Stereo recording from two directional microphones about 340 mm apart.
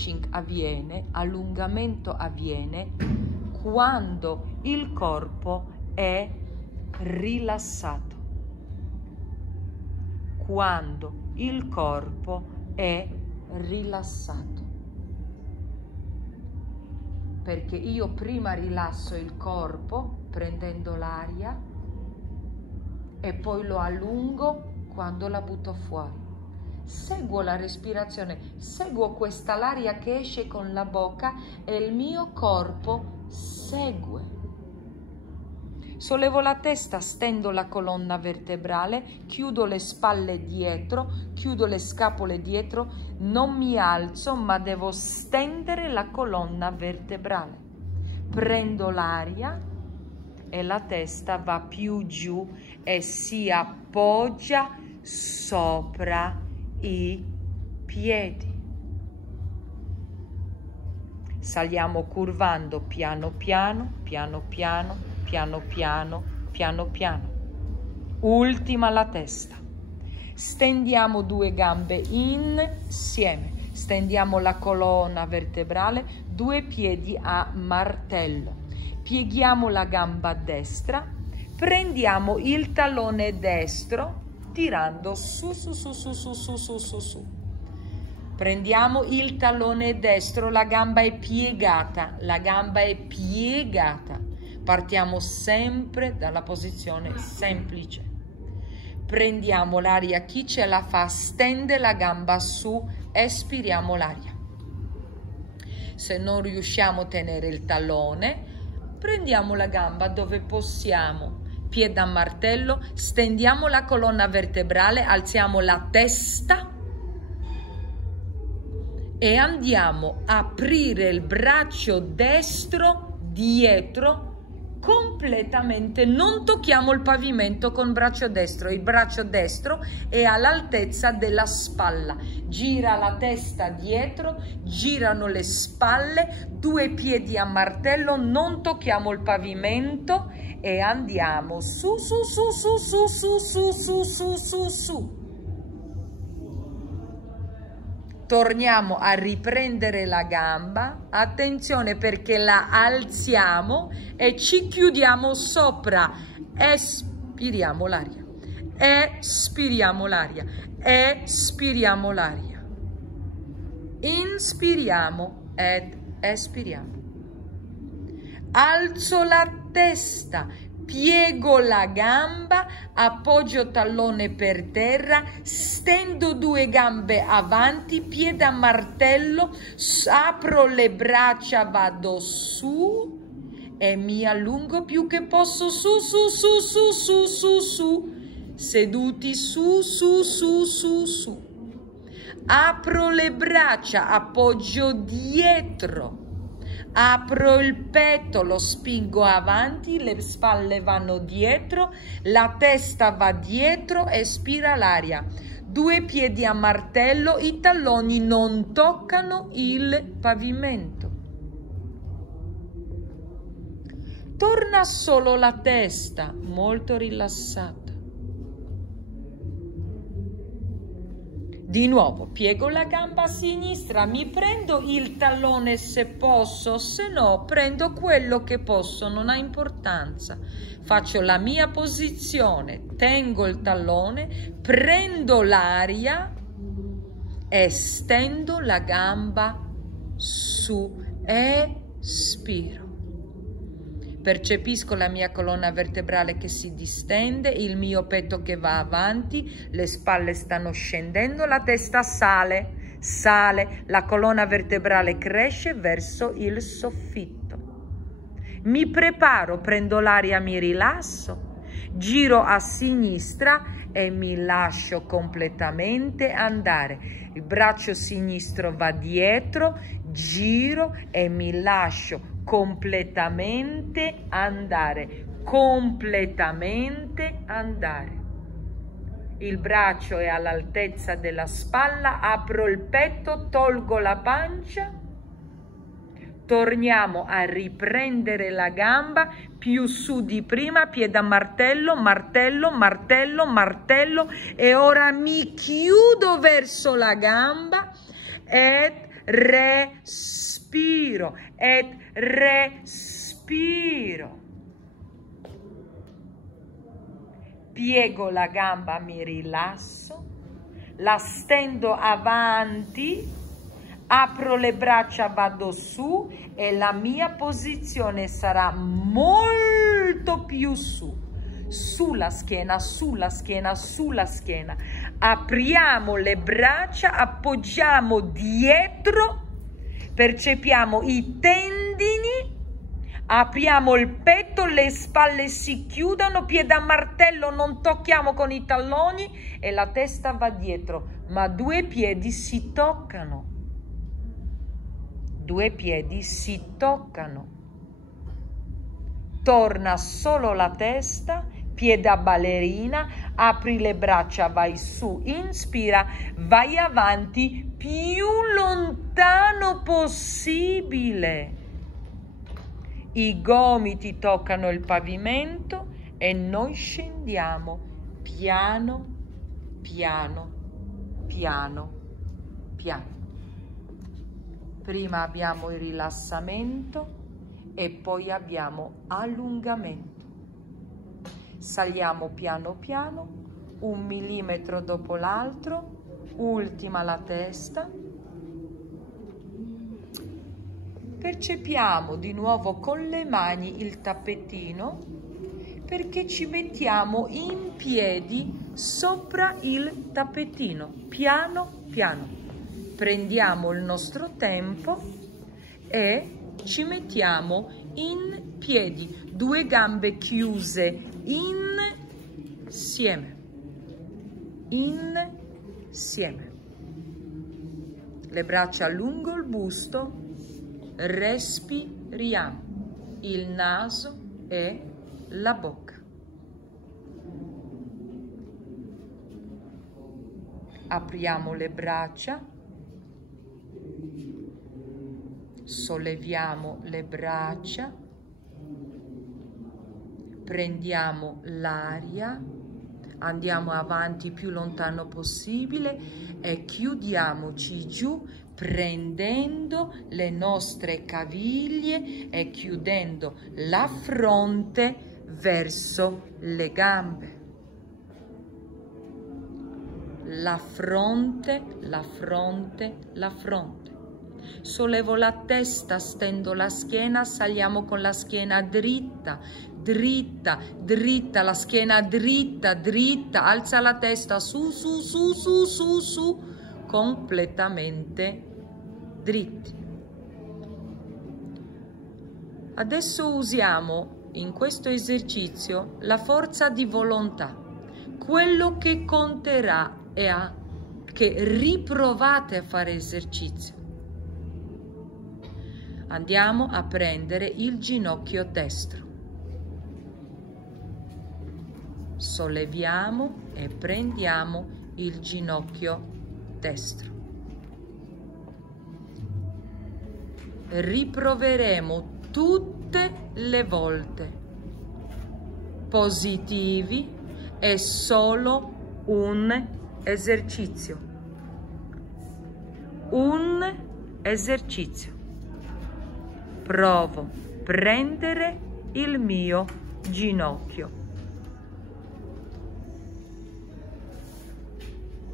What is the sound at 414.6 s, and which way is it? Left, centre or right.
A woman's voice, centre.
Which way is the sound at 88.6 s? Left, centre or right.
Centre.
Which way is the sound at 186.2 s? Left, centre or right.
Centre.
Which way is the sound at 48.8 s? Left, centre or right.
Centre.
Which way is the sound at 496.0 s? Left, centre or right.
Centre.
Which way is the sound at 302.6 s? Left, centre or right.
Centre.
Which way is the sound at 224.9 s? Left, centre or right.
Right.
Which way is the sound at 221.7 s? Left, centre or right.
Centre.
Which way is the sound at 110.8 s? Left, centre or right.
Right.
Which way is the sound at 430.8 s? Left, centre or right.
Centre.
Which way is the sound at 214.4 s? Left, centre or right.
Centre.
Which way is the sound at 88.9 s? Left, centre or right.
Right.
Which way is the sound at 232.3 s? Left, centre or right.
Right.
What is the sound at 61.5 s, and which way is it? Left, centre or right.
A woman's voice, centre.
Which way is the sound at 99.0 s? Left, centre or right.
Right.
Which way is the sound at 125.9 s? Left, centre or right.
Centre.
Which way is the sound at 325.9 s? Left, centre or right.
Centre.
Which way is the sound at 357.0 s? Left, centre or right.
Left.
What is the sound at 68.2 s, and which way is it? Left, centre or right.
Speech, centre.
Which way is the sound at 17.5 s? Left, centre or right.
Centre.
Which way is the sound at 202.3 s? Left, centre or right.
Centre.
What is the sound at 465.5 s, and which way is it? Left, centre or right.
A woman's voice, centre.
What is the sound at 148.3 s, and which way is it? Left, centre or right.
Speech, centre.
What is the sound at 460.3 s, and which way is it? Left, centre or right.
A woman's voice, centre.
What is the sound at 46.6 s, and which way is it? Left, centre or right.
A woman's voice, centre.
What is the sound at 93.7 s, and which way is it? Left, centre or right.
A woman's voice, right.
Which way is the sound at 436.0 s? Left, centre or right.
Centre.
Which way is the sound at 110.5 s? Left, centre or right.
Centre.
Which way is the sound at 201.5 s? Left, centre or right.
Right.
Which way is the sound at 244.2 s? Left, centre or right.
Centre.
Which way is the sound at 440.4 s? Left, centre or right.
Centre.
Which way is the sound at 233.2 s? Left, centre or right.
Centre.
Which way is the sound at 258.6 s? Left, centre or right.
Centre.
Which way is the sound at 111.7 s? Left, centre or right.
Centre.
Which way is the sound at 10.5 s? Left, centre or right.
Centre.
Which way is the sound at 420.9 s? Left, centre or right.
Centre.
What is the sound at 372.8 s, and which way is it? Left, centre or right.
A woman's voice, centre.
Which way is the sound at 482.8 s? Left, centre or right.
Centre.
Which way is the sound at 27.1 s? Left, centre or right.
Centre.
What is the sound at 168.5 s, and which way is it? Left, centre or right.
A woman's voice, centre.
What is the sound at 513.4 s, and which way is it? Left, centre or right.
A woman's voice, centre.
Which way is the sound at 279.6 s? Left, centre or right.
Centre.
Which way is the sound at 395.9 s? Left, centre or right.
Centre.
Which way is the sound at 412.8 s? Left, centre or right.
Centre.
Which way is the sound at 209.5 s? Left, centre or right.
Centre.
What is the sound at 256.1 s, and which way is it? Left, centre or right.
A woman's voice, centre.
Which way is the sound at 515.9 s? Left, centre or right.
Centre.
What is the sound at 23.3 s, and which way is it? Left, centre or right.
A woman's voice, centre.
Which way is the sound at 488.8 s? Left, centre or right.
Centre.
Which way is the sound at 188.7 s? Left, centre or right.
Centre.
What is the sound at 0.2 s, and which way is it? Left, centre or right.
A woman's voice, centre.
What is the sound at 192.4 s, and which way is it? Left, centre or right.
A woman's voice, centre.